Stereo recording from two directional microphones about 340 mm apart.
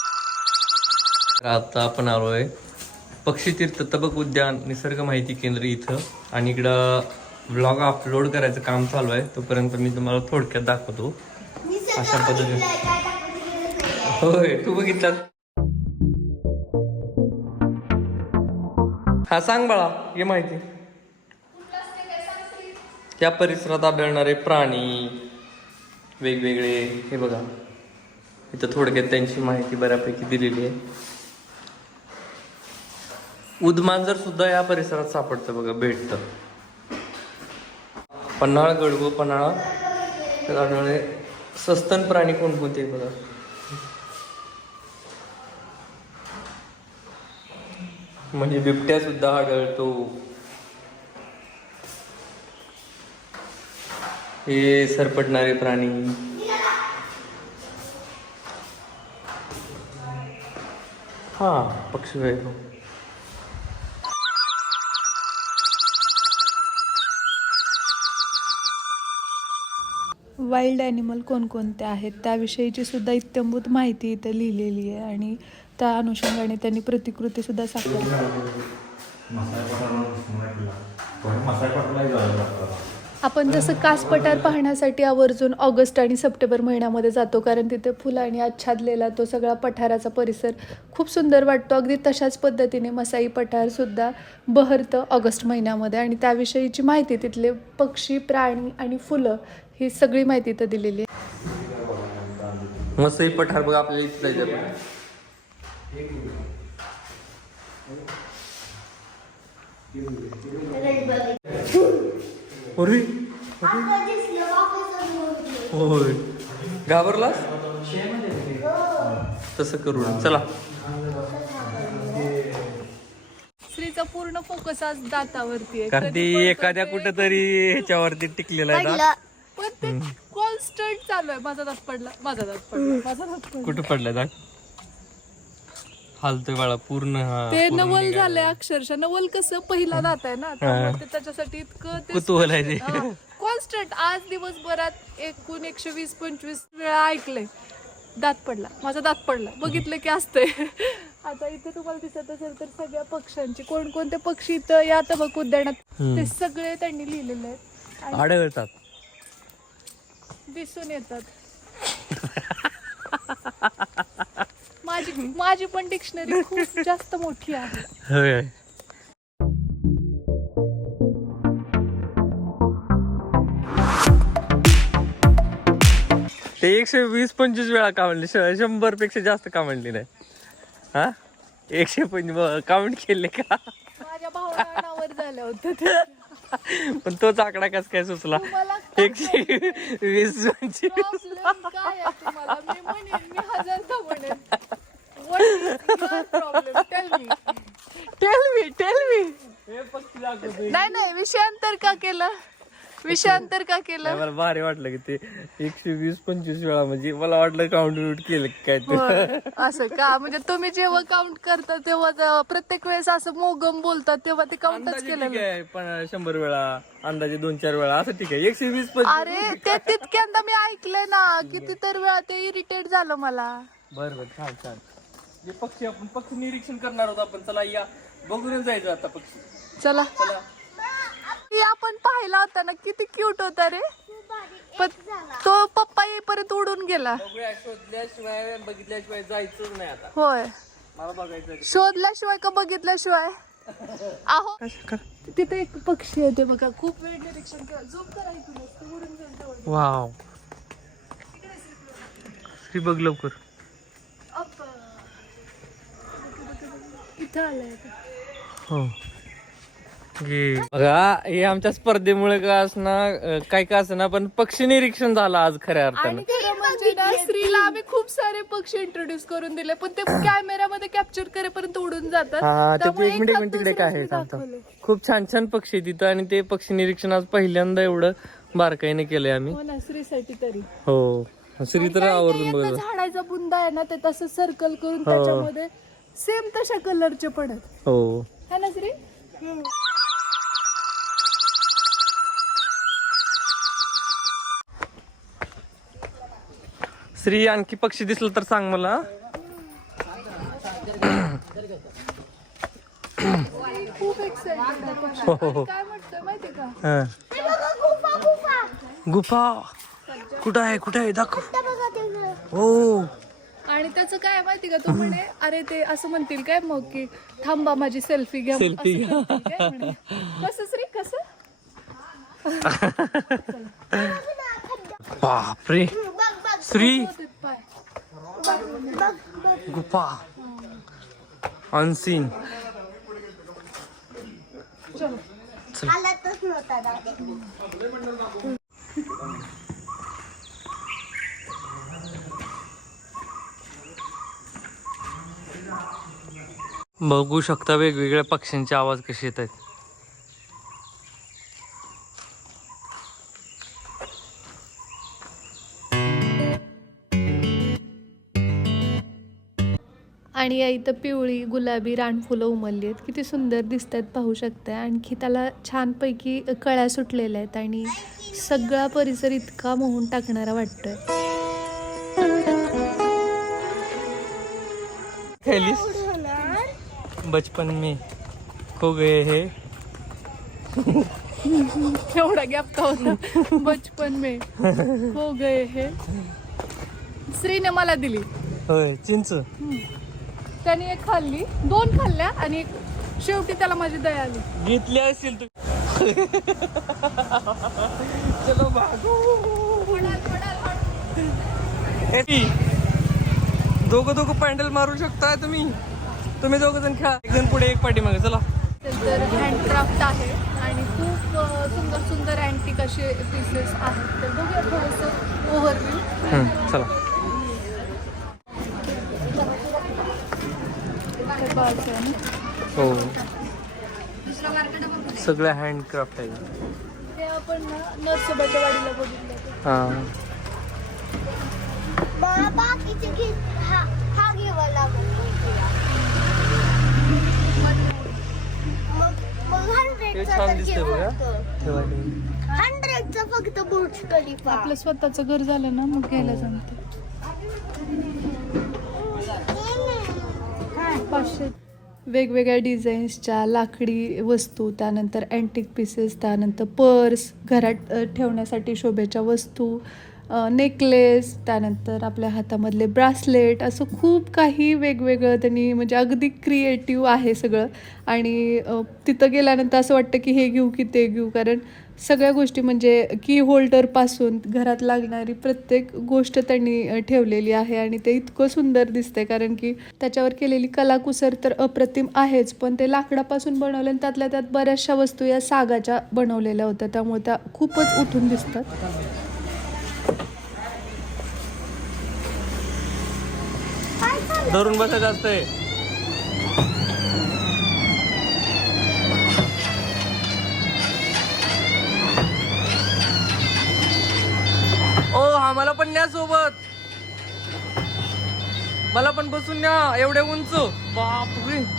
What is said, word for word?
आता आपण आलोय पक्षीतीर्थ तबक उद्यान निसर्ग माहिती केंद्र इथं आणि इकडं व्लॉग अपलोड करायचं काम चालू आहे. तोपर्यंत मी तुम्हाला थोडक्यात दाखवतो अशा पद्धतीने. होय तू बघितलं? हा सांग बाळा ये माहिती. त्या परिसरात आढळणारे प्राणी वेगवेगळे हे बघा इथं थोडक्यात त्यांची माहिती बऱ्यापैकी दिलेली आहे. उदमांजर सुद्धा या परिसरात सापडतं बघा, भेटतं. पन्हाळगड व पन्हाळा त्यामुळे सस्तन प्राणी कोणकोणते बघा. म्हणजे बिबट्या सुद्धा आढळतो. हे सरपटणारे प्राणी, हा पक्षी वैभव. वाईल्ड ॲनिमल कोणकोणते आहेत त्याविषयीची सुद्धा इत्थंभूत माहिती इथं लिहिलेली आहे आणि त्या अनुषंगाने त्यांनी प्रतिकृती सुद्धा साकारली. आपण जसं कास पठार पाहण्यासाठी आवर्जून ऑगस्ट आणि सप्टेंबर महिन्यामध्ये जातो कारण तिथे फुलांनी आच्छादलेला तो सगळा पठाराचा परिसर खूप सुंदर वाटतो. अगदी तशाच पद्धतीने मसाई पठारसुद्धा बहरतं ऑगस्ट महिन्यामध्ये आणि त्याविषयीची माहिती तिथले पक्षी प्राणी आणि फुलं ही सगळी माहिती इथं दिलेली आहे. मसाई पठार बघा आपल्याला इथं होय घाबरलास तसं करू. चला श्रीचा पूर्ण फोकस आज दातावरती आहे कारण ती एखाद्या कुठेतरी ह्याच्यावरती टिकलेला आहे ना. पण ते कॉन्स्टंट चालू आहे. माझा दात पडला माझा दात पडला माझा दात पडला. कुठं पडलाय दात? हालतोय बाळा पूर्ण. ते नवल झालंय अक्षरशः. नवल कसं पहिला दात आहे ना त्याच्यासाठी इतकं कुतूहल आहे. कॉन्स्टंट आज दिवसभरात एकूण एकशे वीस पंचवीस वेळा ऐकलंय दात पडला माझा दात पडला. बघितलं की असतंय. आता इथे तुम्हाला दिसत असेल तर सगळ्या पक्ष्यांची कोणकोणते पक्षी इथं या तबक उद्यानात ते सगळे त्यांनी लिहिलेले आहेत. आढळतात दिसून येतात. माझी माझी पण डिक्शनरी खूप जास्त मोठी आहे. ते एकशे वीस पंचवीस वेळा का म्हणले? शंभर पेक्षा जास्त का म्हणली नाही? हा एकशे पंचवीस काउंट केले का? माझ्या भावनावर झालं होतं पण तोच आकडा कस काय सुचला? एकशे वीस पंचवीस नाही नाही विषयांतर का केलं? विषयांतर का केलं? मला भारी वाटलं की ते एकशे वीस पंचवीस वेळा म्हणजे मला वाटलं काउंट बिउंट केलं काय ते असं का? म्हणजे तुम्ही जेव्हा काउंट करता तेव्हा प्रत्येक वेळेस असं मोगम बोलतात तेव्हा ते काउंटच केलं. पण शंभर वेळा अंदाजे दोन चार वेळा असं ठीक आहे. एकशे वीस अरे ते तितक्यांदा मी ऐकलंय ना किती तर वेळा. ते इरिटेट झालं मला. बरं बरं छान छान. जे पक्षी आपण पक्षी निरीक्षण करणार आहोत आपण. चला या बघूनच जायचं आता पक्षी. चला चला. आपण पाहिला होता ना किती क्यूट होता रे. पण तो पप्पा येईपर्यंत उडून गेला. शोधल्याशिवाय बघितल्याशिवाय जायचं नाही आता. होय मला बघायचं. शोधल्याशिवाय का बघितल्याशिवाय? आहो तिथे एक पक्षी आहे ते बघा. खूप वेळ निरीक्षण करा. झूम करायचं उडून जाईल. वाव श्री बघ लवकर. इथं आलाय. हो बघा हे आमच्या स्पर्धेमुळे का असणार काय का असणार पण पक्षी निरीक्षण झालं आज खऱ्या अर्थानं. म्हणजे ना श्रीला आम्ही खूप सारे पक्षी इंट्रोड्यूस करून दिले पण ते कॅमेरामध्ये कॅप्चर करेपर्यंत उडून जातात. तिकडे काय आहे खूप छान छान पक्षी तिथं आणि ते पक्षी निरीक्षण आज पहिल्यांदा एवढं बारकाईने केलंय आम्ही श्रीसाठी तरी. हो श्री तर आवर्जून बघा झाडाचा बुंदा आहे ना ते तसं सर्कल करून त्याच्यामध्ये सेम तशा कलरचे पण आहेत. हो है ना श्री. श्री आणखी पक्षी दिसलं तर सांग मला. खूप एक्साइटेड काय म्हणतोय माहिती का. गुफा कुठं आहे कुठं आहे दाखव. हो आणि त्याचं काय माहिती का तो म्हणे अरे ते असं म्हणतील काय मग की थांबा माझी सेल्फी घ्या सेल्फी घ्या कसं श्री कसं. बापरे श्री गुफा अनसीन. बघू शकता वेगवेगळ्या पक्ष्यांचे आवाज कसे येत आहेत. आणि इथं पिवळी गुलाबी रानफुलं उमलली आहेत किती सुंदर दिसतात पाहू शकता. आणखी त्याला छानपैकी कळ्या सुटलेल्या आहेत आणि सगळा परिसर इतका मोहून टाकणारा वाटतोय. बचपन में खो गए है. एवढा गॅप का होता. बचपन में खो गए है श्रीने मला दिली होय चिंच. त्याने एक खाल्ली दोन खाल्ल्या आणि एक शेवटी त्याला माझी दया आली. घेतली असेल तू. चलो दोघं दोघं पॅन्डल मारू शकताय तुम्ही. तुम्ही दोघं जण खेळा एक जण पुढे एक पाठीमागे. चला. तर हँडक्राफ्ट आहे आणि खूप सुंदर सुंदर अँटिक असे पीसेस आहेत तर बघूया थोडंसं ओव्हरव्ह्यू. चला. हो सगळं हँडक्राफ्ट आहे. हे आपण ना नरसोबाच्या वाडीला बघितलं. हा छान दिसतंय बघा. हंड्रेडचं फक्त बुर्ज खलिफा. आपलं स्वतःचं घर झालं ना मग घ्यायला जमते. पाचशे वेगवेगळ्या डिझाईन्सच्या लाकडी वस्तू त्यानंतर अँटिक पीसेस त्यानंतर पर्स घरात ठेवण्यासाठी शोभेच्या वस्तू नेकलेस त्यानंतर आपल्या हातामधले ब्रासलेट असं खूप काही वेगवेगळं त्यांनी म्हणजे अगदी क्रिएटिव्ह आहे सगळं. आणि तिथं गेल्यानंतर असं वाटतं की हे घेऊ की ते घेऊ कारण सगळ्या गोष्टी म्हणजे की होल्डरपासून घरात लागणारी प्रत्येक गोष्ट त्यांनी ठेवलेली आहे आणि ते इतकं सुंदर दिसतंय कारण की त्याच्यावर केलेली कलाकुसर तर अप्रतिम आहेच पण ते लाकडापासून बनवले आणि त्यातल्या त्यात बऱ्याचशा वस्तू या सागाच्या बनवलेल्या होत्या त्यामुळे त्या खूपच उठून दिसतात. धरून बसायचं असतंय. ओ आम्हाला पण न्या सोबत. मला पण बसून न्या एवढे उंच. बापरे.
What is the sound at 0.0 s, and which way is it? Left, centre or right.
Alarm, centre.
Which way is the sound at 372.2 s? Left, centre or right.
Centre.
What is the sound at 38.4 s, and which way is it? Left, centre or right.
A man's voice, centre.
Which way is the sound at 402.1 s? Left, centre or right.
Centre.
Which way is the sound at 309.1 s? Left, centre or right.
Centre.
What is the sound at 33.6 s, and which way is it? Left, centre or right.
A man's voice, centre.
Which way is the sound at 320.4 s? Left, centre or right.
Centre.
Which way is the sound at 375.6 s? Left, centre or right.
Centre.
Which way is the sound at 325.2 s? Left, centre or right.
Centre.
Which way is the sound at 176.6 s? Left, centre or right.
Centre.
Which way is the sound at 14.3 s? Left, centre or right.
Centre.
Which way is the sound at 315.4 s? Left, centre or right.
Centre.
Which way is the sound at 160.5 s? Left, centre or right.
Centre.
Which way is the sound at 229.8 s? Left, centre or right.
Centre.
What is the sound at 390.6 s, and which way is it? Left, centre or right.
Speech, centre.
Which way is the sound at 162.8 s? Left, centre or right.
Centre.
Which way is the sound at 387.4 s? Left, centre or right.
Centre.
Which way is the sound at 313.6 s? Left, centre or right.
Right.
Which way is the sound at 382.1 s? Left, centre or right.
Centre.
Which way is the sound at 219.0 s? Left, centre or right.
Centre.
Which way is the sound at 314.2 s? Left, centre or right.
Right.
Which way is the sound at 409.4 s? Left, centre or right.
Centre.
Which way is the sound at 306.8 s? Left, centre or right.
Centre.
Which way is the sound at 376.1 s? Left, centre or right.
Right.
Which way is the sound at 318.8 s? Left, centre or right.
Centre.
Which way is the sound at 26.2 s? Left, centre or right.
Centre.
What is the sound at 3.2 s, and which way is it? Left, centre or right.
Speech, centre.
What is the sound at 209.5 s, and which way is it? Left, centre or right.
Speech, centre.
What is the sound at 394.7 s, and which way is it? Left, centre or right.
Speech, centre.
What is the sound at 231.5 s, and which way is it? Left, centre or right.
Speech, centre.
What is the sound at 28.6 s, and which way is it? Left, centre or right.
A man's voice, centre.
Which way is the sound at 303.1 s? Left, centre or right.
Centre.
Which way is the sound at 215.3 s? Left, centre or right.
Centre.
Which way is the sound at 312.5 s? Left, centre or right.
Centre.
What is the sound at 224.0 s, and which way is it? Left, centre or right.
Speech, centre.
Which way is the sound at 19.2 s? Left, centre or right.
Centre.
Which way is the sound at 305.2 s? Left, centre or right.
Centre.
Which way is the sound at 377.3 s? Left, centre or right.
Centre.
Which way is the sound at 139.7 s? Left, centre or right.
Centre.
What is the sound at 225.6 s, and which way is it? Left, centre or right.
Speech, centre.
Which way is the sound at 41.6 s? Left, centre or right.
Centre.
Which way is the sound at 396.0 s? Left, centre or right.
Centre.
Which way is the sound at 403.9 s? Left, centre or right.
Centre.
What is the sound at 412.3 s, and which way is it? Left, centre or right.
Speech, centre.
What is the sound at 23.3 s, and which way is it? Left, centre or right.
A man's voice, centre.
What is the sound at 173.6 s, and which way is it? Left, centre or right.
Music, centre.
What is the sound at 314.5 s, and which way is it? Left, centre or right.
Speech, centre.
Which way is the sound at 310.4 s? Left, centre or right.
Centre.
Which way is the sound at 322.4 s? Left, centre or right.
Centre.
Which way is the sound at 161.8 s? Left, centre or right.
Centre.